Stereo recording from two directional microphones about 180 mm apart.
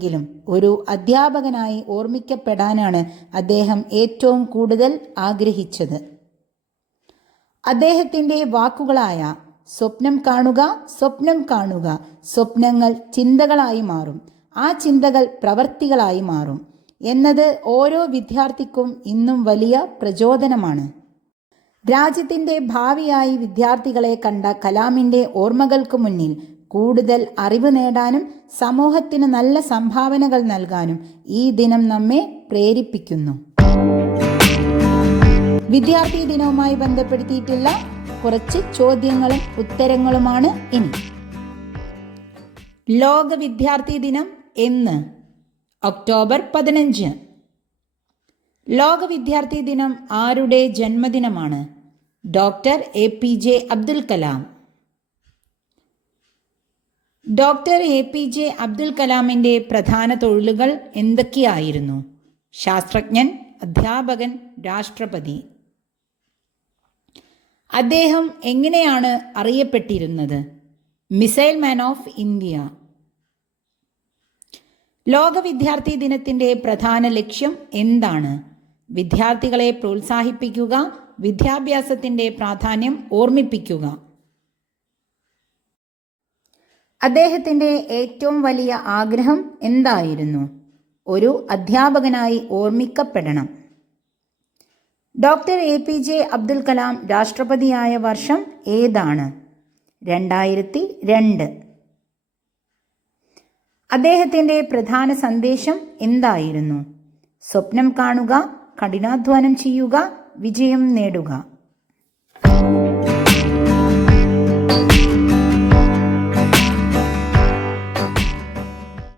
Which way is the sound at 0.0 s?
30° right (ahead or behind).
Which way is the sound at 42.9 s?
35° right (ahead or behind).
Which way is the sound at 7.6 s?
30° right (ahead or behind).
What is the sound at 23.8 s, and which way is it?
Speech, 30° right (ahead or behind).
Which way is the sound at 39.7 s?
30° right (ahead or behind).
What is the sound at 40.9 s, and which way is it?
Music, centre (ahead or behind).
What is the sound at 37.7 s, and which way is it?
Music, centre (ahead or behind).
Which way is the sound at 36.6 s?
35° right (ahead or behind).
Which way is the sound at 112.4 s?
Centre (ahead or behind).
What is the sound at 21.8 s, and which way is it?
A woman's voice, 30° right (ahead or behind).